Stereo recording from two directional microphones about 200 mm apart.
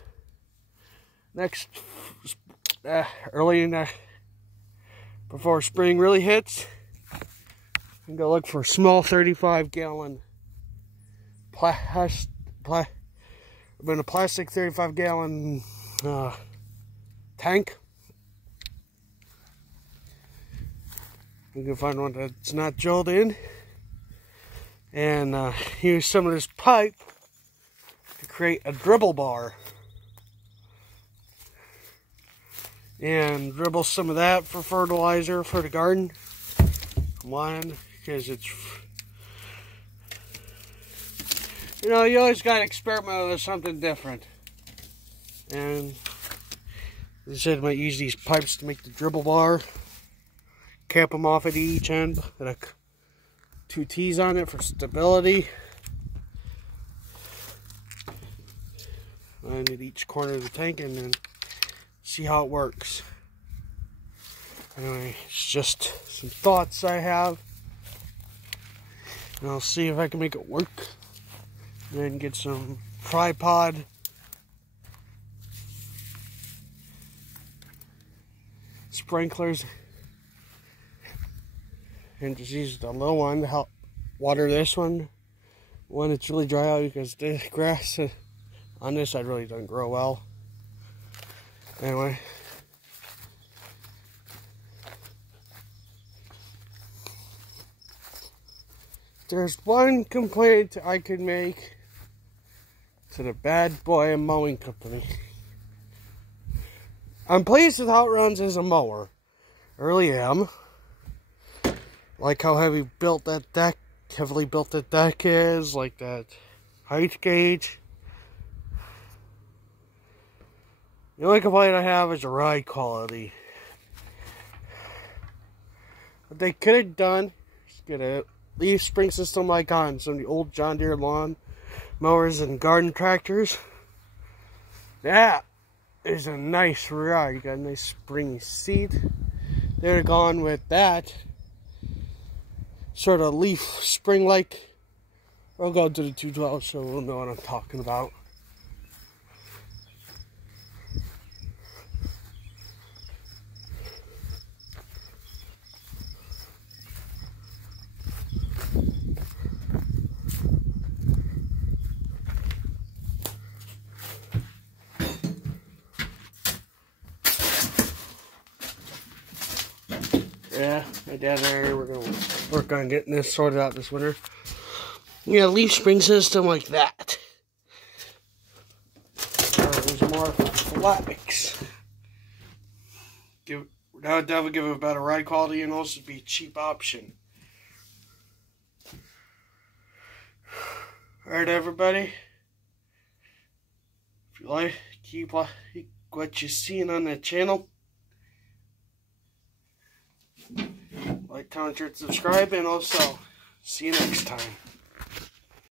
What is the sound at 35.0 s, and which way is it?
Speech, 5° left (ahead or behind).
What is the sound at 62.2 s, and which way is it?
Speech, 20° left (ahead or behind).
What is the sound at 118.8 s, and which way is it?
Snort, 10° left (ahead or behind).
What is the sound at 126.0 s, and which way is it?
Speech, 15° left (ahead or behind).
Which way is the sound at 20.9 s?
10° left (ahead or behind).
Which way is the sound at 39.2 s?
5° left (ahead or behind).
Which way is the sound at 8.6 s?
20° right (ahead or behind).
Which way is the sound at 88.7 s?
10° left (ahead or behind).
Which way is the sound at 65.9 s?
15° left (ahead or behind).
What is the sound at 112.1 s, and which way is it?
Speech, 20° left (ahead or behind).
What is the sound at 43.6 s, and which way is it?
Speech, 30° left (ahead or behind).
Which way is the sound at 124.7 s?
15° left (ahead or behind).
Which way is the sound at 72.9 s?
10° left (ahead or behind).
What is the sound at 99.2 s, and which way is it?
Speech, 20° left (ahead or behind).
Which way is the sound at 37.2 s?
5° left (ahead or behind).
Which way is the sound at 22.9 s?
10° left (ahead or behind).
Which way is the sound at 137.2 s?
15° left (ahead or behind).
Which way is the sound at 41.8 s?
5° left (ahead or behind).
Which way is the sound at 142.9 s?
25° left (ahead or behind).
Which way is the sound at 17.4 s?
5° left (ahead or behind).